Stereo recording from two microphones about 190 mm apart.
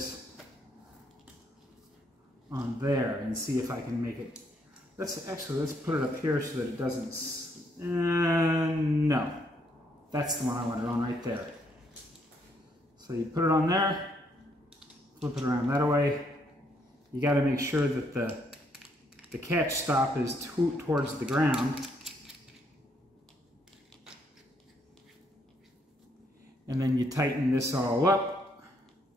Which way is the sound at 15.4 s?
20° right (ahead or behind).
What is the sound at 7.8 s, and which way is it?
Mantra, 15° right (ahead or behind).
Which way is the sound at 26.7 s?
20° right (ahead or behind).